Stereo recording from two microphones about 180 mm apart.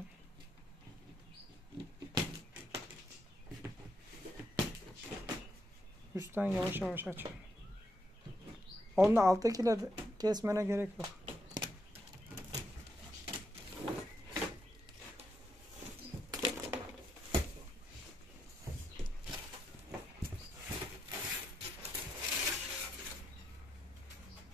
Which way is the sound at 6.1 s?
15° right (ahead or behind).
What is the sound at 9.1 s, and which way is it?
Speech, 15° right (ahead or behind).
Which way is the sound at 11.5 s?
25° right (ahead or behind).